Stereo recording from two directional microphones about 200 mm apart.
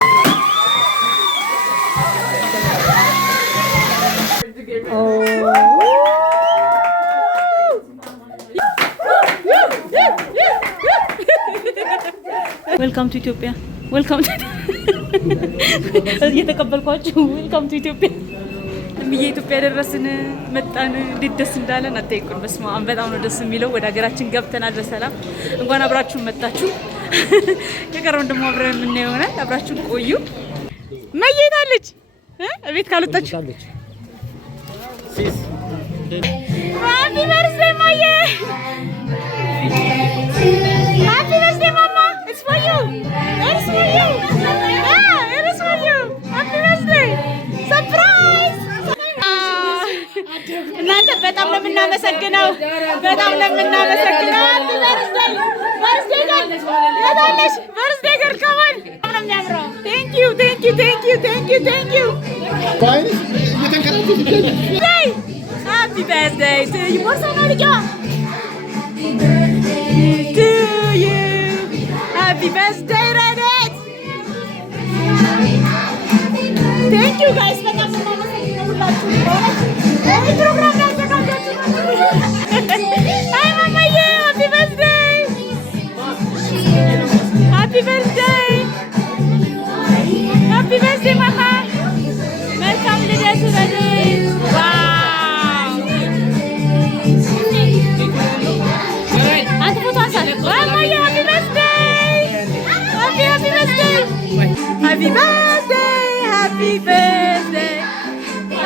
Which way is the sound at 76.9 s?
20° right (ahead or behind).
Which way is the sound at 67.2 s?
25° right (ahead or behind).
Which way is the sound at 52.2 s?
Centre (ahead or behind).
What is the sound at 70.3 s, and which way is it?
Music, 10° right (ahead or behind).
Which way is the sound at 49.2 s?
5° right (ahead or behind).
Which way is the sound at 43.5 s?
30° right (ahead or behind).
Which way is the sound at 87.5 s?
5° right (ahead or behind).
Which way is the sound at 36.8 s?
5° right (ahead or behind).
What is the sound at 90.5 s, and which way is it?
Music, centre (ahead or behind).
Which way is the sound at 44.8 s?
20° right (ahead or behind).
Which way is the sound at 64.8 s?
Centre (ahead or behind).